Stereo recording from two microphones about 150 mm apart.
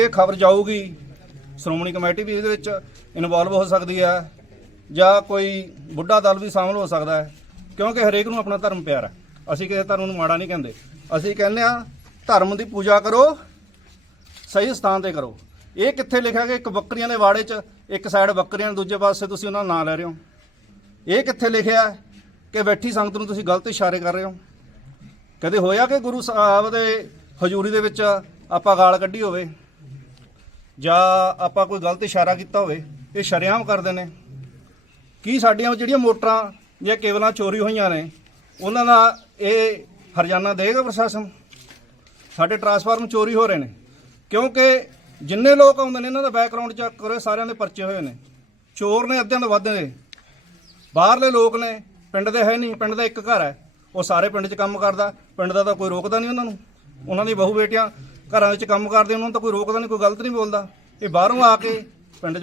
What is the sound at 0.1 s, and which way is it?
A man's voice, 40° right (ahead or behind).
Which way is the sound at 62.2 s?
35° right (ahead or behind).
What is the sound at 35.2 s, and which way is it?
A man's voice, 45° right (ahead or behind).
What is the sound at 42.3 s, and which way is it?
A man's voice, 45° right (ahead or behind).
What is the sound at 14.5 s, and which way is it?
Speech, 30° right (ahead or behind).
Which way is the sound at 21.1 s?
30° right (ahead or behind).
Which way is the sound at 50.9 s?
45° right (ahead or behind).